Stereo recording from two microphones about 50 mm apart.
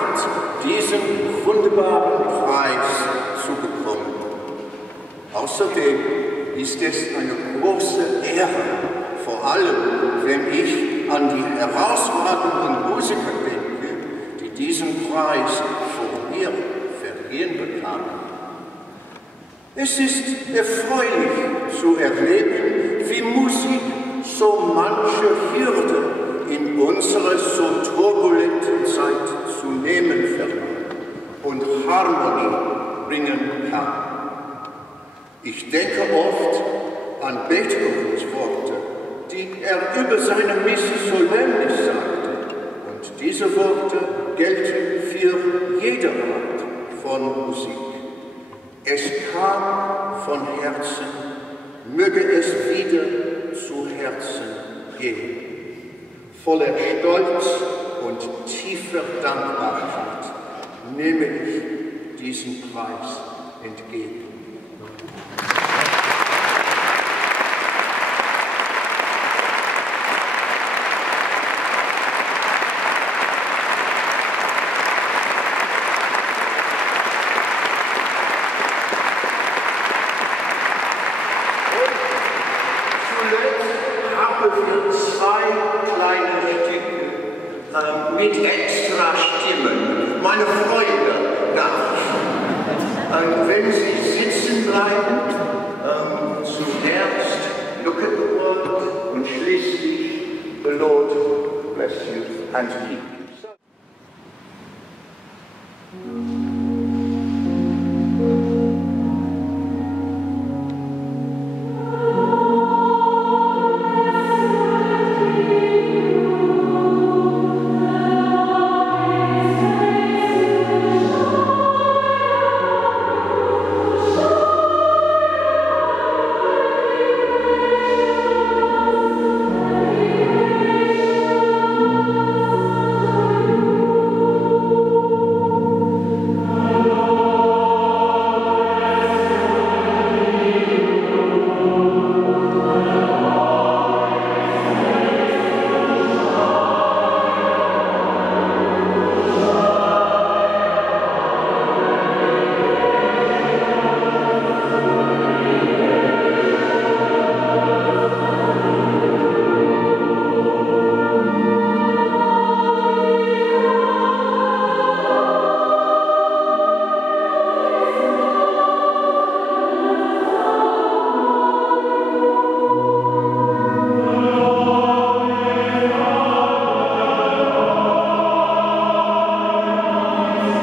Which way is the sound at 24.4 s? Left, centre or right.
Right.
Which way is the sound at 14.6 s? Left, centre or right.
Right.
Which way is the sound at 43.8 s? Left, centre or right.
Right.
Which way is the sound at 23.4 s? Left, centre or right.
Right.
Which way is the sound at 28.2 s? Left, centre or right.
Right.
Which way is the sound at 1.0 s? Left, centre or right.
Centre.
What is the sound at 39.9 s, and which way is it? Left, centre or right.
A man's voice, right.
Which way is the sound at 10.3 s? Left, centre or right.
Right.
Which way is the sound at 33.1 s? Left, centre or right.
Right.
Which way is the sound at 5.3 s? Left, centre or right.
Right.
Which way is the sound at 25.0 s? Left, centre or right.
Right.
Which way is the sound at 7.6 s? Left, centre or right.
Right.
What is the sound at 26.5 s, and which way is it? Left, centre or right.
Music, right.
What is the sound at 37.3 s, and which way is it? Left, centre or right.
A man's voice, right.